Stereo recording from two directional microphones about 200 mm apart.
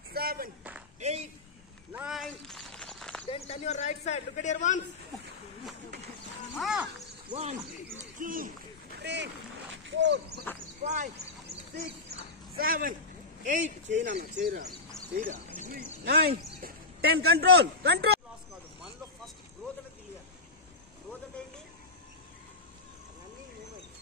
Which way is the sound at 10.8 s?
35° right (ahead or behind).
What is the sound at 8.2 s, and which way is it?
Speech, 45° right (ahead or behind).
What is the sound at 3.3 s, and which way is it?
A man's voice, 30° left (ahead or behind).